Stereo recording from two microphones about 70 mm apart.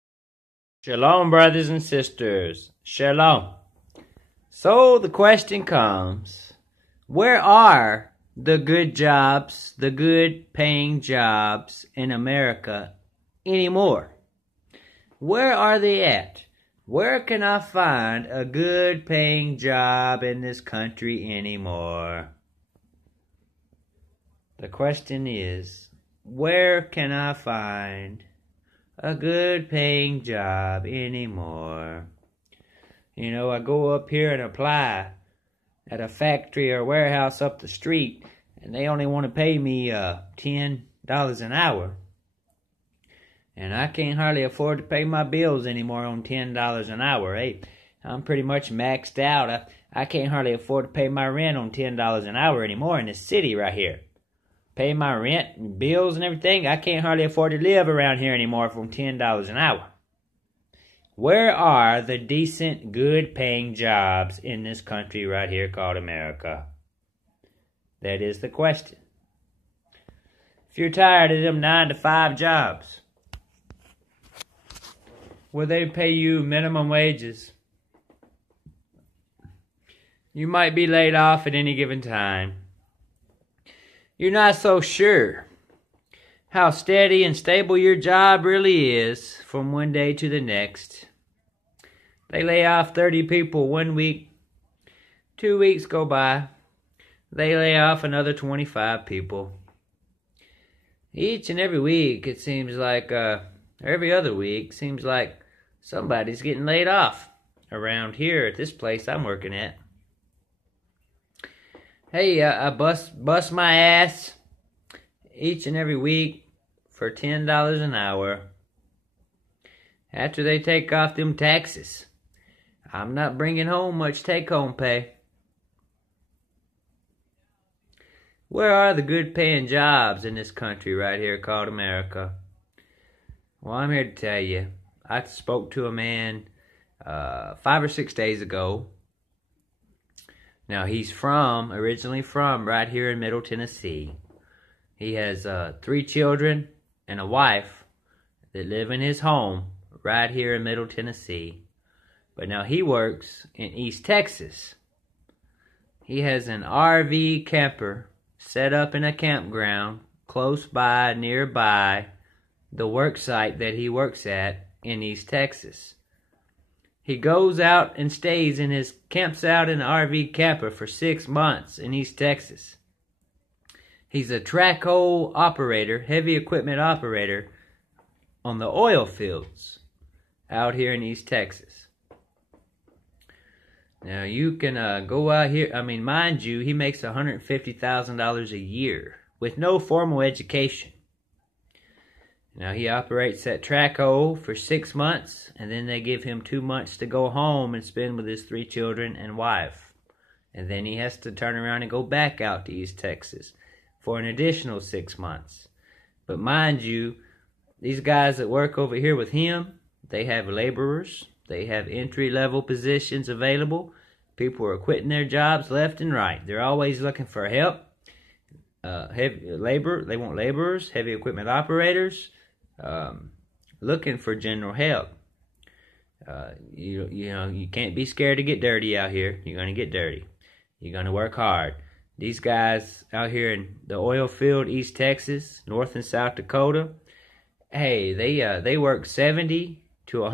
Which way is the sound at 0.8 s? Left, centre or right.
Right.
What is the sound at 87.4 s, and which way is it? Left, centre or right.
Speech, centre.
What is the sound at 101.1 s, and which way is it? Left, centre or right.
Speech, centre.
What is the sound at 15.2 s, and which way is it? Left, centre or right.
Speech, right.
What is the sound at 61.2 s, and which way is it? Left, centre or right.
Speech, right.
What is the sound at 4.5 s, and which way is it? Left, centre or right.
Speech, right.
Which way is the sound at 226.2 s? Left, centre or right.
Right.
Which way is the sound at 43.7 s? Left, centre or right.
Right.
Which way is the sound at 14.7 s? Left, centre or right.
Right.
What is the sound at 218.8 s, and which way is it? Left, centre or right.
Speech, right.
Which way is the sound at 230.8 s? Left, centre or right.
Right.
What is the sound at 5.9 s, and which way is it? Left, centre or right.
Speech, right.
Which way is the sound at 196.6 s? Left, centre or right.
Right.